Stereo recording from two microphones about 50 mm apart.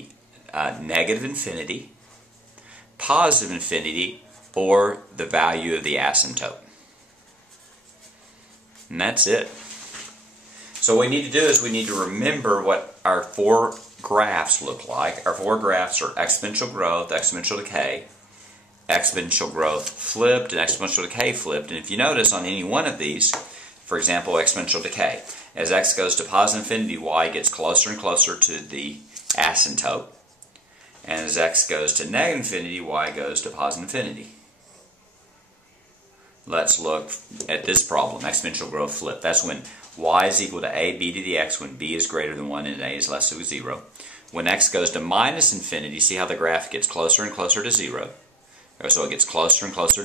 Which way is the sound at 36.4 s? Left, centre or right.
Right.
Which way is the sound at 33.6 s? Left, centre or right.
Right.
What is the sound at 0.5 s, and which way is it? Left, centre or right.
Speech, centre.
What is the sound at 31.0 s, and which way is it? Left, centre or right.
Speech, right.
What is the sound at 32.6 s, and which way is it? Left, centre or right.
Speech, centre.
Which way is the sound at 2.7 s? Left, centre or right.
Right.